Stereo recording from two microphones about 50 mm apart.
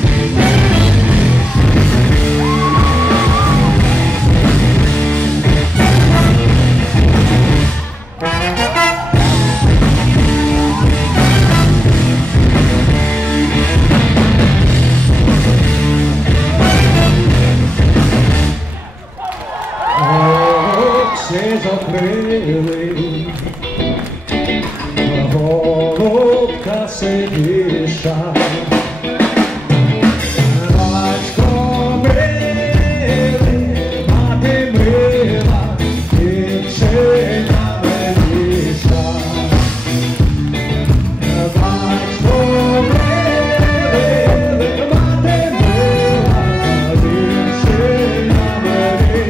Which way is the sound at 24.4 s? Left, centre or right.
Left.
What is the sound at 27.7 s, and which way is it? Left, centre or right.
Music, left.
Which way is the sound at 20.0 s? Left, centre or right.
Right.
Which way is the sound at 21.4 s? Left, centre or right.
Left.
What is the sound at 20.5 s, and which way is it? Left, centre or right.
Music, centre.